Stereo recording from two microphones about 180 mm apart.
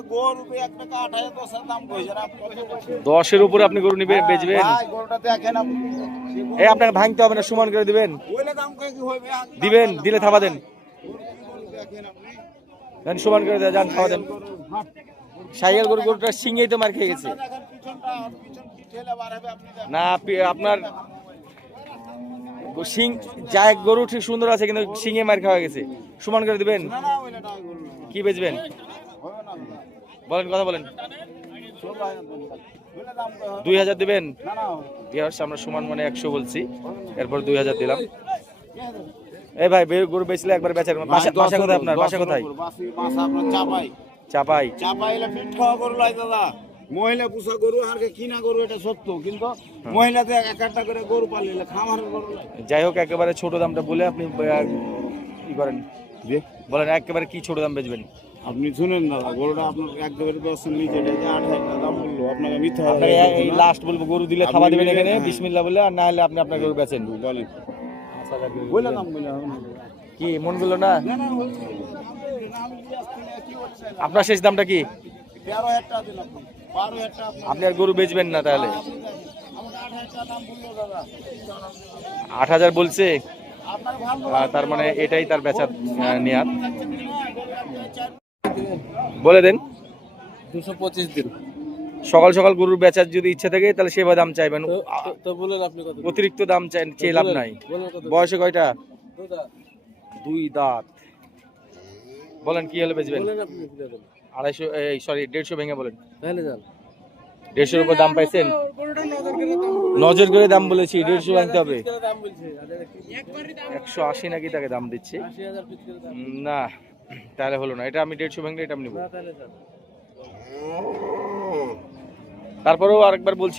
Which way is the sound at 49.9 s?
45° left (ahead or behind).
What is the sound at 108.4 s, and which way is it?
Speech, 65° right (ahead or behind).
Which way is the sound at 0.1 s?
45° left (ahead or behind).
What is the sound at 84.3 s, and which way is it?
A man's voice, centre (ahead or behind).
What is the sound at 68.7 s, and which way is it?
A man's voice, 25° left (ahead or behind).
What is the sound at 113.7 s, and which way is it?
A man's voice, 10° right (ahead or behind).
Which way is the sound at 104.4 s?
5° right (ahead or behind).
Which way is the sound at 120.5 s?
55° right (ahead or behind).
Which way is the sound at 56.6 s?
Centre (ahead or behind).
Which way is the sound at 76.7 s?
35° left (ahead or behind).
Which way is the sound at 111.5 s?
15° right (ahead or behind).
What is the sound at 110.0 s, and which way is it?
A man's voice, 30° right (ahead or behind).